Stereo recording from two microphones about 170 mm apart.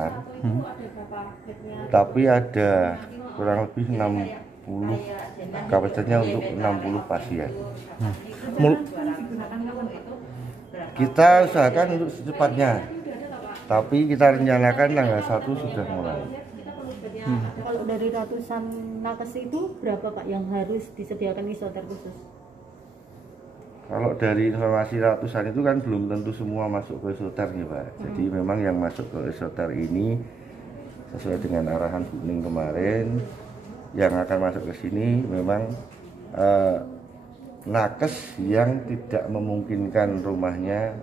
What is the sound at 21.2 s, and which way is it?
A woman's voice, 70° right (ahead or behind).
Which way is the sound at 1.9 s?
5° right (ahead or behind).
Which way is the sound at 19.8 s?
65° right (ahead or behind).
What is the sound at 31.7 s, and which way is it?
Speech, centre (ahead or behind).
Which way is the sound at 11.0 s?
5° right (ahead or behind).